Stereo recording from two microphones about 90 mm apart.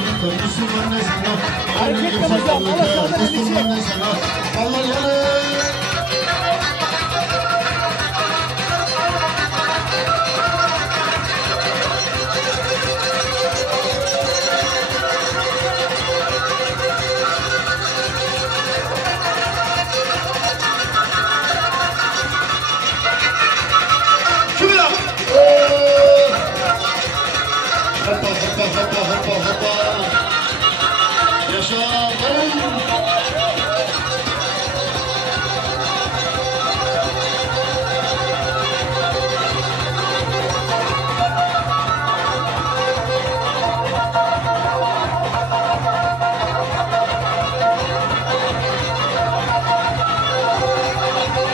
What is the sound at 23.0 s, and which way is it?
Music, 35° right (ahead or behind).